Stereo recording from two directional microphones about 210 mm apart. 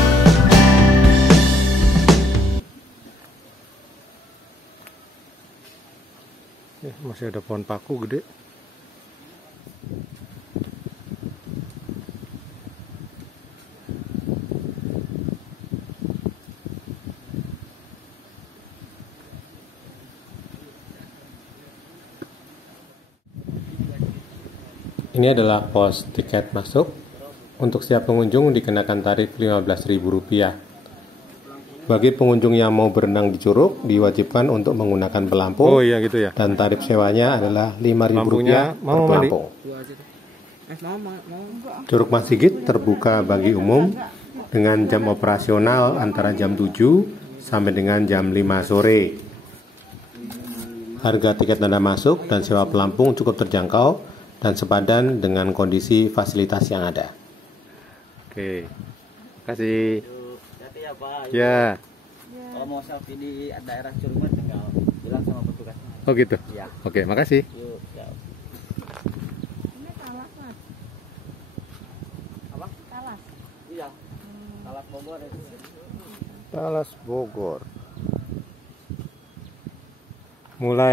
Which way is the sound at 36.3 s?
20° left (ahead or behind).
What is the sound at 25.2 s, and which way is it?
Speech, 25° left (ahead or behind).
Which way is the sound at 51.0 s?
20° left (ahead or behind).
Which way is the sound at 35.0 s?
20° left (ahead or behind).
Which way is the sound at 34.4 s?
10° left (ahead or behind).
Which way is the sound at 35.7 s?
Centre (ahead or behind).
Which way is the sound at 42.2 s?
Centre (ahead or behind).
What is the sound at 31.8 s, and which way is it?
Speech, 25° left (ahead or behind).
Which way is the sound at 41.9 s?
20° left (ahead or behind).